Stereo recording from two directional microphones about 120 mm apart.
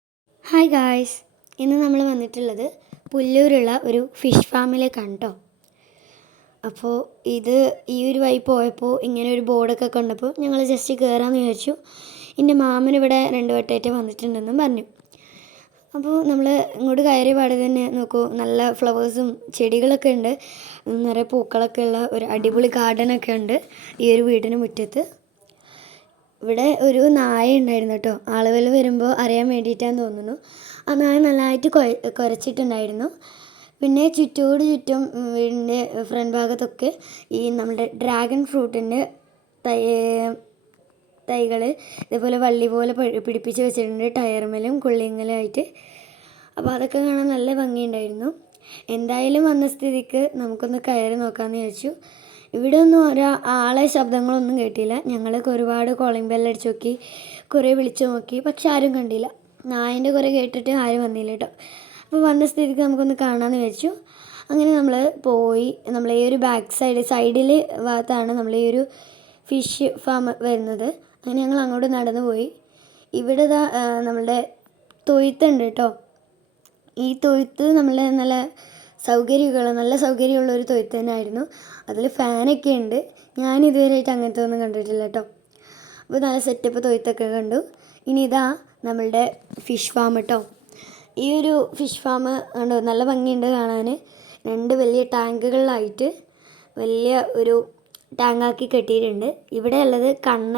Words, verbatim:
Hi guys, ഇന്ന് നമ്മൾ വന്നിട്ടുള്ളത് പുല്ലൂരുള്ള ഒരു ഫിഷ് ഫാമിലേക്കാണ് കേട്ടോ. അപ്പോൾ ഇത് ഈ ഒരു വഴി പോയപ്പോൾ ഇങ്ങനെ ഒരു ബോർഡൊക്കെ കണ്ടപ്പോൾ ഞങ്ങൾ ജസ്റ്റ് കയറാമെന്ന് വിചാരിച്ചു. എൻ്റെ മാമൻ ഇവിടെ രണ്ട് വട്ടമായിട്ട് വന്നിട്ടുണ്ടെന്നും പറഞ്ഞു. അപ്പോൾ നമ്മൾ ഇങ്ങോട്ട് കയറിയ പാടെ തന്നെ നോക്കൂ, നല്ല ഫ്ലവേഴ്സും ചെടികളൊക്കെ ഉണ്ട്, നിറയെ പൂക്കളൊക്കെ ഉള്ള ഒരു അടിപൊളി ഗാർഡനൊക്കെ ഉണ്ട് ഈ ഒരു വീടിന് മുറ്റത്ത്. ഇവിടെ ഒരു നായ ഉണ്ടായിരുന്നു കേട്ടോ, ആളുകൾ വരുമ്പോൾ അറിയാൻ വേണ്ടിയിട്ടാന്ന് തോന്നുന്നു. ആ നായ നല്ലതായിട്ട് കൊ കുരച്ചിട്ടുണ്ടായിരുന്നു. പിന്നെ ചുറ്റോട് ചുറ്റും വീടിൻ്റെ ഫ്രണ്ട് ഭാഗത്തൊക്കെ ഈ നമ്മുടെ ഡ്രാഗൺ ഫ്രൂട്ടിൻ്റെ തൈ തൈകൾ ഇതേപോലെ വള്ളി പോലെ പിടിപ്പിച്ച് വെച്ചിട്ടുണ്ട്, ടയർമലും കുള്ളിങ്ങലും ആയിട്ട്. അപ്പോൾ അതൊക്കെ കാണാൻ നല്ല ഭംഗിയുണ്ടായിരുന്നു. എന്തായാലും വന്ന സ്ഥിതിക്ക് നമുക്കൊന്ന് കയറി നോക്കാമെന്ന് വിചാരിച്ചു. ഇവിടെ ഒന്നും ഒരാ ആളെ ശബ്ദങ്ങളൊന്നും കേട്ടില്ല. ഞങ്ങൾക്ക് ഒരുപാട് കോളിംഗ് ബെല്ലടിച്ച് നോക്കി, കുറേ വിളിച്ചു നോക്കി, പക്ഷെ ആരും കണ്ടില്ല. നായൻ്റെ കുറേ കേട്ടിട്ട് ആരും വന്നില്ല കേട്ടോ. അപ്പോൾ വന്ന സ്ഥിതിക്ക് നമുക്കൊന്ന് കാണാമെന്ന് വിചാരിച്ചു. അങ്ങനെ നമ്മൾ പോയി. നമ്മൾ ഈ ഒരു ബാക്ക് സൈഡ് സൈഡിൽ ഭാഗത്താണ് നമ്മൾ ഈ ഒരു ഫിഷ് ഫാം വരുന്നത്. അങ്ങനെ ഞങ്ങൾ അങ്ങോട്ട് നടന്നു പോയി. ഇവിടെ ഇതാ നമ്മളുടെ തൊഴുത്തുണ്ട് കേട്ടോ. ഈ തൊഴുത്ത് നമ്മളെ നല്ല സൗകര്യങ്ങൾ നല്ല സൗകര്യമുള്ളൊരു തൊഴുത്ത് തന്നെയായിരുന്നു. അതിൽ ഫാനൊക്കെ ഉണ്ട്. ഞാനിതുവരെയായിട്ട് അങ്ങനത്തെ ഒന്നും കണ്ടിട്ടില്ല കേട്ടോ. അപ്പോൾ നല്ല സെറ്റപ്പ് തൊഴുത്തൊക്കെ കണ്ടു. ഇനി ഇതാ നമ്മളുടെ ഫിഷ് ഫാം കേട്ടോ. ഈ ഒരു ഫിഷ് ഫാം കണ്ടോ, നല്ല ഭംഗിയുണ്ട് കാണാൻ. രണ്ട് വലിയ ടാങ്കുകളിലായിട്ട് വലിയ ഒരു ടാങ്കാക്കി കെട്ടിയിട്ടുണ്ട്. ഇവിടെ ഉള്ളത് കണ്ണ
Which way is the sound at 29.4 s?
65° right (ahead or behind).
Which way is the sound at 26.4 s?
60° right (ahead or behind).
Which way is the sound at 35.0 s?
25° right (ahead or behind).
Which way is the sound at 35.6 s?
45° right (ahead or behind).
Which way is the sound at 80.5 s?
35° right (ahead or behind).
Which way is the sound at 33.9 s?
45° right (ahead or behind).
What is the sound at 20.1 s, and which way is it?
Speech, 80° right.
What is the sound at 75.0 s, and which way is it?
A woman's voice, 45° right (ahead or behind).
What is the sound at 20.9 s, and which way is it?
A woman's voice, 60° right (ahead or behind).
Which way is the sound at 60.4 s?
40° right (ahead or behind).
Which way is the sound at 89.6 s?
85° right.